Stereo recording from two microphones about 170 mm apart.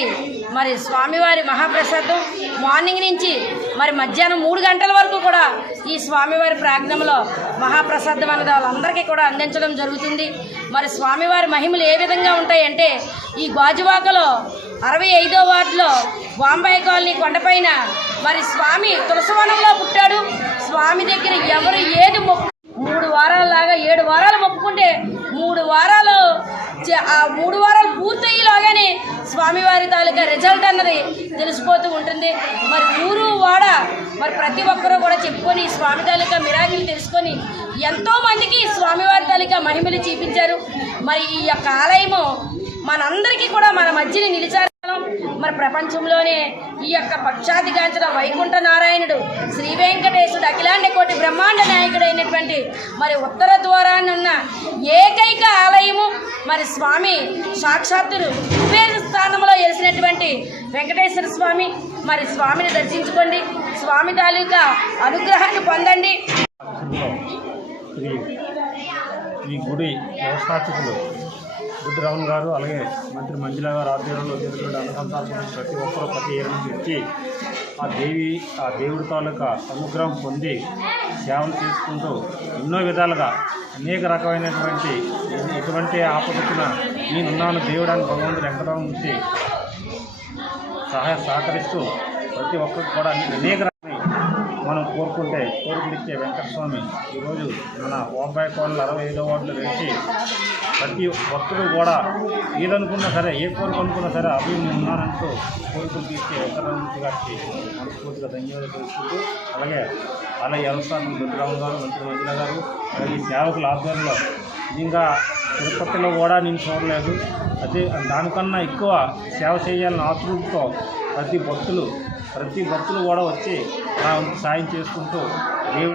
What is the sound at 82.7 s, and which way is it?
A woman's voice, centre (ahead or behind).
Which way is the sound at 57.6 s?
Centre (ahead or behind).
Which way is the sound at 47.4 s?
Centre (ahead or behind).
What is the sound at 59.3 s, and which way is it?
A woman's voice, centre (ahead or behind).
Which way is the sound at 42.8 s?
Centre (ahead or behind).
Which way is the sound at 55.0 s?
Centre (ahead or behind).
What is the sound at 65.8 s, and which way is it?
Speech, 25° left (ahead or behind).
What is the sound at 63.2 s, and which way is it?
Chatter, 5° left (ahead or behind).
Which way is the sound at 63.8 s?
5° left (ahead or behind).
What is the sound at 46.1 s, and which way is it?
A woman's voice, centre (ahead or behind).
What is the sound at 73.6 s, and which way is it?
A woman's voice, centre (ahead or behind).